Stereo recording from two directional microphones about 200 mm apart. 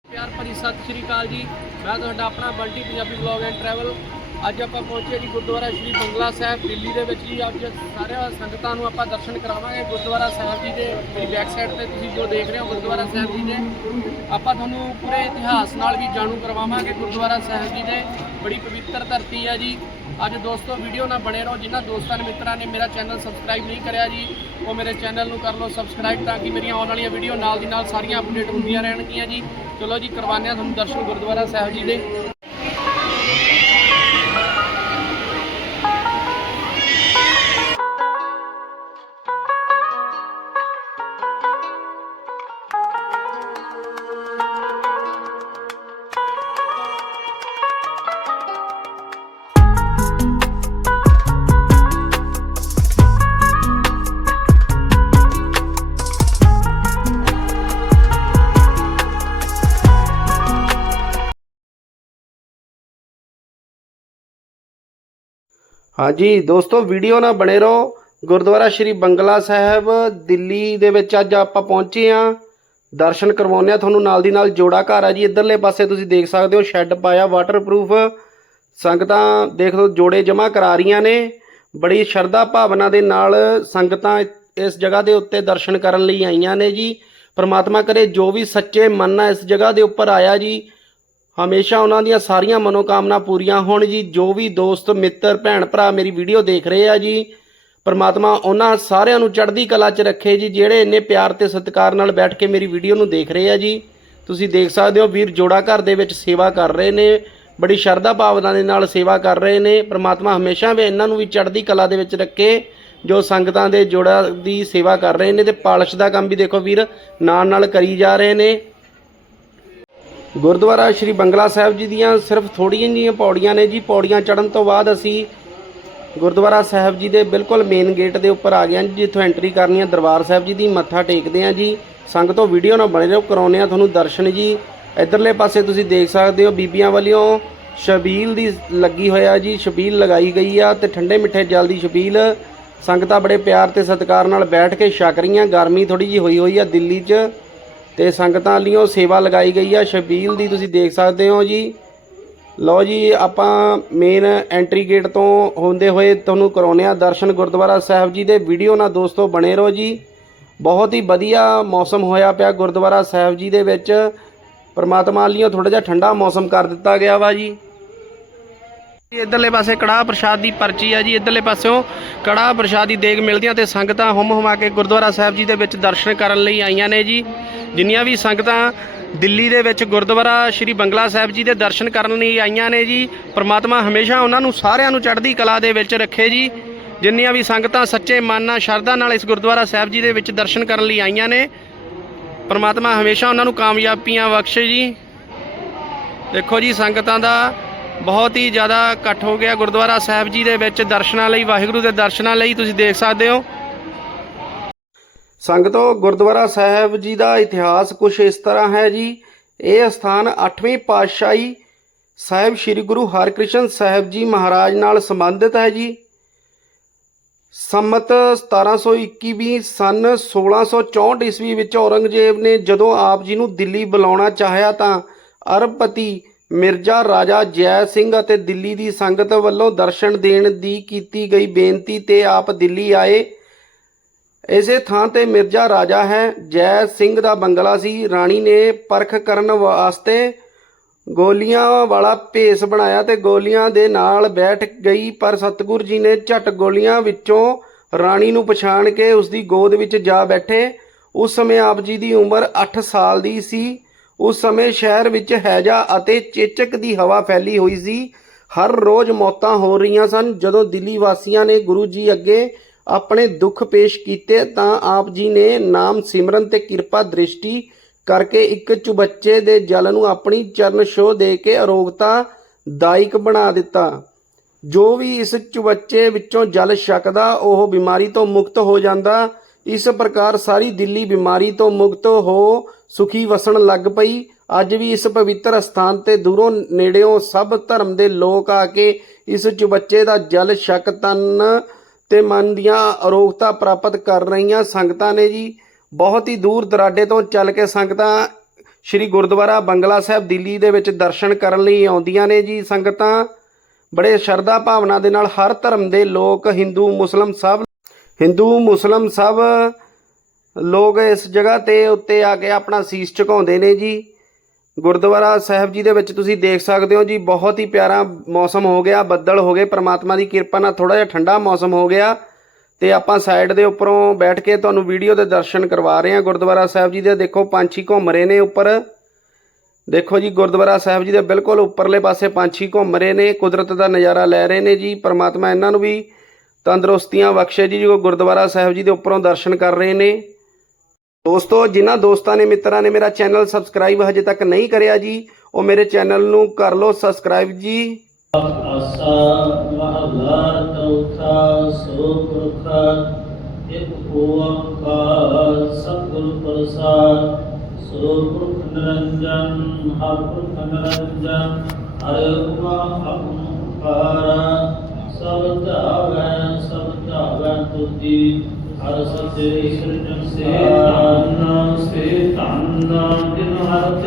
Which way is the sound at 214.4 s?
40° right (ahead or behind).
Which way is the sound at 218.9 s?
45° right (ahead or behind).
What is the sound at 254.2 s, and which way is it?
Speech, 10° right (ahead or behind).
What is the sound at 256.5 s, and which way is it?
Speech, 10° right (ahead or behind).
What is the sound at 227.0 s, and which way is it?
Speech, 10° right (ahead or behind).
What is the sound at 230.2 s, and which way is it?
Speech, 45° right (ahead or behind).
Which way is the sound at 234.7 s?
10° right (ahead or behind).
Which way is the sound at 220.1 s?
5° right (ahead or behind).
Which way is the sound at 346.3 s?
5° left (ahead or behind).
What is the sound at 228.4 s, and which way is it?
Speech, 40° right (ahead or behind).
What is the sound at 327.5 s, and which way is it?
Speech, 5° left (ahead or behind).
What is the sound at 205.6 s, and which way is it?
Speech, 10° right (ahead or behind).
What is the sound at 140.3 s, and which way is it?
Mantra, 10° right (ahead or behind).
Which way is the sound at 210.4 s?
45° right (ahead or behind).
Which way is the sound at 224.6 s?
10° right (ahead or behind).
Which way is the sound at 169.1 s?
15° left (ahead or behind).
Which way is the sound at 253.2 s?
50° right (ahead or behind).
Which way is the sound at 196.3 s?
Centre (ahead or behind).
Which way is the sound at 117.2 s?
5° right (ahead or behind).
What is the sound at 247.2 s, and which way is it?
Speech, 5° right (ahead or behind).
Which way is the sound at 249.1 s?
10° right (ahead or behind).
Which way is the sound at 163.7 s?
5° right (ahead or behind).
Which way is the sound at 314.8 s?
10° right (ahead or behind).